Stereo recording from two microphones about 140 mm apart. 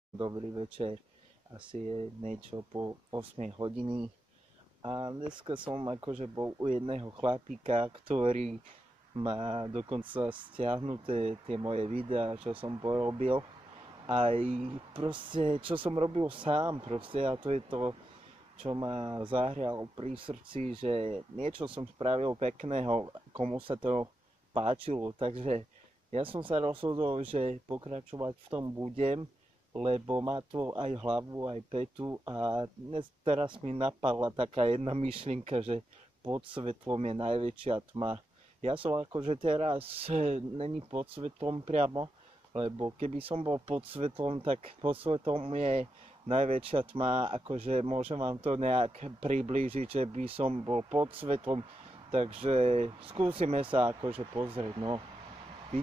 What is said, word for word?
Dobrý večer, asi je niečo po ôsmej hodiny a dneska som akože bol u jedného chlapíka, ktorý má dokonca stiahnuté tie moje videá, čo som porobil, aj proste čo som robil sám proste, a to je to, čo ma zahrialo pri srdci, že niečo som spravil pekného, komu sa to páčilo, takže ja som sa rozhodol, že pokračovať v tom budem, lebo má to aj hlavu, aj petu a dnes, teraz mi napadla taká jedna myšlienka, že pod svetlom je najväčšia tma. Ja som akože teraz není pod svetlom priamo, lebo keby som bol pod svetlom, tak pod svetlom je najväčšia tma, akože môžem vám to nejak priblížiť, že by som bol pod svetlom, takže skúsime sa akože pozrieť, no.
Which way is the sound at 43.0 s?
45° right (ahead or behind).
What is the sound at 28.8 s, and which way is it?
Speech, 45° right (ahead or behind).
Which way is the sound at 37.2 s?
40° right (ahead or behind).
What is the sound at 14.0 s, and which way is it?
Speech, 40° right (ahead or behind).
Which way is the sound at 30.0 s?
30° right (ahead or behind).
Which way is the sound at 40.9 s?
45° right (ahead or behind).